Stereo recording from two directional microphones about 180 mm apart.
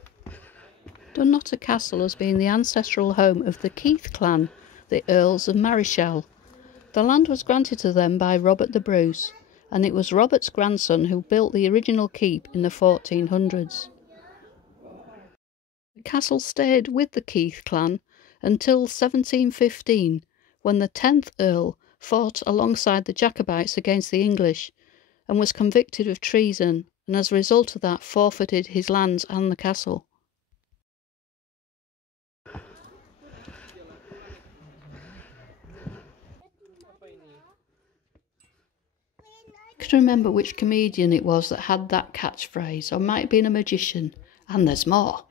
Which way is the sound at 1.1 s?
45° left (ahead or behind).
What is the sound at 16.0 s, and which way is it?
Speech, 50° left (ahead or behind).